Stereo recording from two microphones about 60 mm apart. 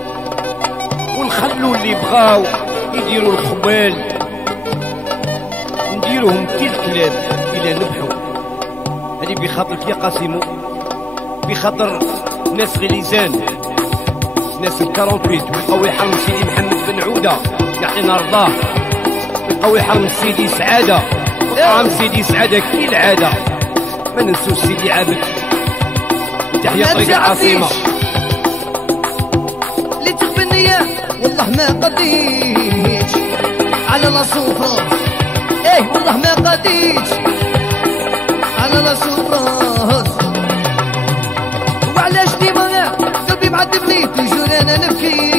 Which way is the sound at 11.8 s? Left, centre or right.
Left.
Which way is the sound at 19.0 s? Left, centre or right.
Left.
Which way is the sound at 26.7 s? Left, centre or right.
Centre.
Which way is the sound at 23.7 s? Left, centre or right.
Left.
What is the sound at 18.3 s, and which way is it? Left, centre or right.
Speech, centre.